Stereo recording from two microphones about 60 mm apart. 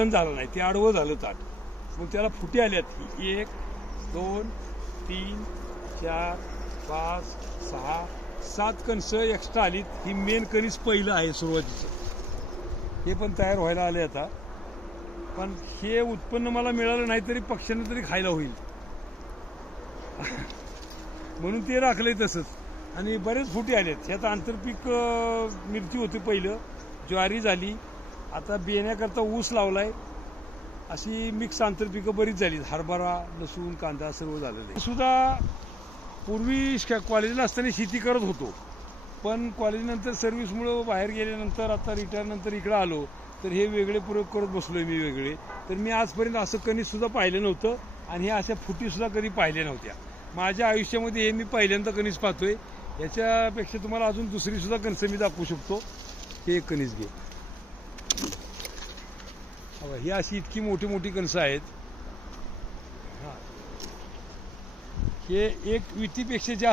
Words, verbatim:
झालं नाही, ते आडवं झालं ताट, मग त्याला फुटे आल्यात. एक दोन तीन चार पाच सहा सात कणसं एक्स्ट्रा आलीत. ही मेन कणीस पहिलं आहे सुरुवातीचं, हे पण तयार व्हायला आले आता. पण हे उत्पन्न मला मिळालं नाही तरी पक्ष्यांना तरी खायला होईल म्हणून ते राखलंय तसंच. आणि बरेच फुटे आलेत. ह्यात आंतरपीक मिरची होती पहिलं, ज्वारी झाली, आता बियाण्याकरता ऊस लावलाय. अशी मिक्स आंतरपिकं बरीच झाली. हरभरा, लसूण, कांदा सर्व झालेलं आहे. सुद्धा पूर्वी कॉलेजला असताना शेती करत होतो, पण कॉलेजनंतर सर्व्हिसमुळं बाहेर गेल्यानंतर आता रिटायरनंतर इकडं आलो तर हे वेगळे प्रयोग करत बसलोय मी वेगळे. तर मी आजपर्यंत असं कणीससुद्धा पाहिलं नव्हतं आणि हे अशा फुटीसुद्धा कधी पाहिल्या नव्हत्या माझ्या आयुष्यामध्ये. हे मी पहिल्यांदा कणीस पाहतोय. याच्यापेक्षा तुम्हाला अजून दुसरीसुद्धा कणसं मी दाखवू शकतो. हे एक कणीस घे. ही अशी इतकी मोठी मोठी कणसं आहेत. हे एक विटीपेक्षा जास्त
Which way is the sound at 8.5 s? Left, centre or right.
Left.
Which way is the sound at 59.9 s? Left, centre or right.
Left.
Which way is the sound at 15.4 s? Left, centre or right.
Left.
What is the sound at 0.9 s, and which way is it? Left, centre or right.
Speech, left.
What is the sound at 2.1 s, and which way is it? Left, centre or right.
Speech, left.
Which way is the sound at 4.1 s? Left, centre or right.
Centre.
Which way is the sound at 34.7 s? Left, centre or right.
Left.